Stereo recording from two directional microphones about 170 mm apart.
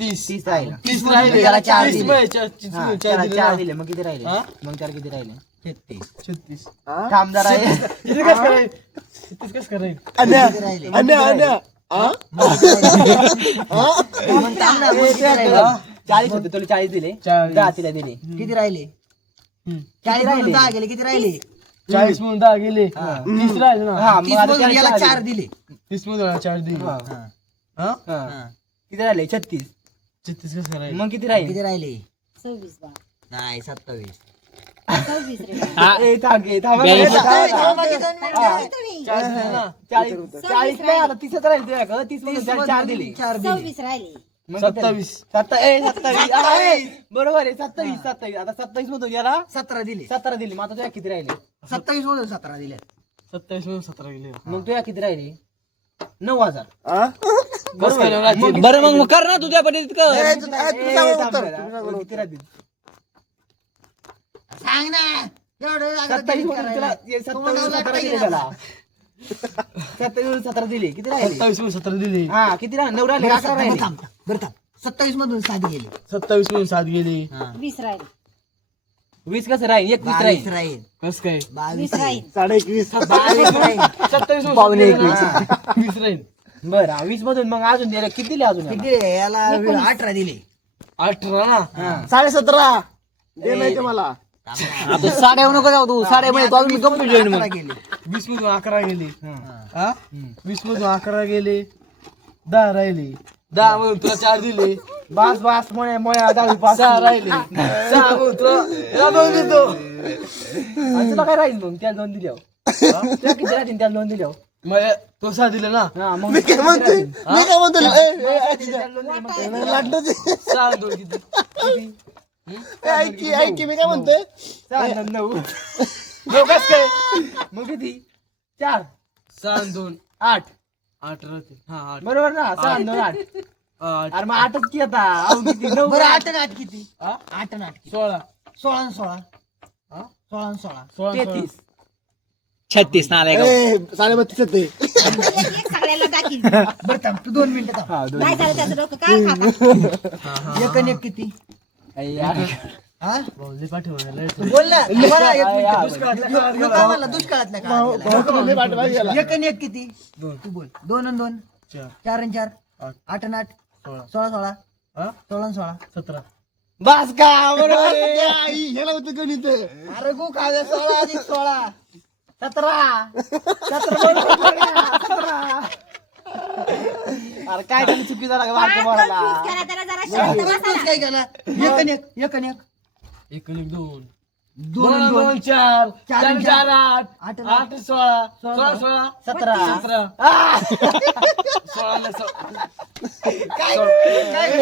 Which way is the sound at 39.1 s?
20° right (ahead or behind).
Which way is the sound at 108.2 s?
25° right (ahead or behind).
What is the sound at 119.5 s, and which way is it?
Speech, 20° right (ahead or behind).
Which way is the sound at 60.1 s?
15° right (ahead or behind).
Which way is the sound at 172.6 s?
20° right (ahead or behind).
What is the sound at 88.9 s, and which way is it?
Speech, 50° right (ahead or behind).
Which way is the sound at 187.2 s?
40° right (ahead or behind).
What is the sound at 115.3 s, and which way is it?
Speech, 45° right (ahead or behind).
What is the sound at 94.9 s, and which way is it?
A woman's voice, 35° right (ahead or behind).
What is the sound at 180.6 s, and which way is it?
Speech, 60° right (ahead or behind).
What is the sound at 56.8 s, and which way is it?
Speech, 15° right (ahead or behind).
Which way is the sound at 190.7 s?
35° right (ahead or behind).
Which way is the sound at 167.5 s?
20° right (ahead or behind).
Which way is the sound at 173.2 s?
25° right (ahead or behind).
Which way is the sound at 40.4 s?
40° right (ahead or behind).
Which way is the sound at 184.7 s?
50° right (ahead or behind).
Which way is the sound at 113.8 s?
30° right (ahead or behind).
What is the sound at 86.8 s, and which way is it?
A man's voice, 25° right (ahead or behind).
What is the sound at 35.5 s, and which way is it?
A man's voice, 35° right (ahead or behind).